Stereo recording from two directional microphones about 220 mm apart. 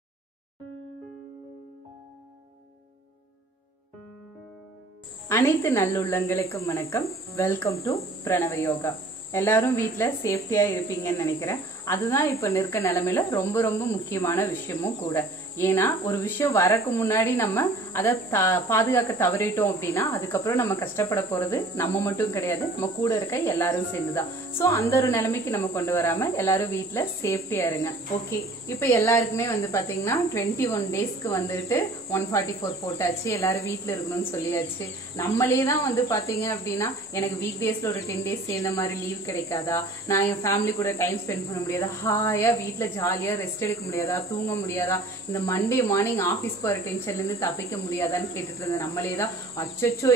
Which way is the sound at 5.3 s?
10° left (ahead or behind).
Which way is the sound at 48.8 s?
15° left (ahead or behind).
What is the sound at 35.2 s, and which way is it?
A woman's voice, 15° left (ahead or behind).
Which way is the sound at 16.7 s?
15° left (ahead or behind).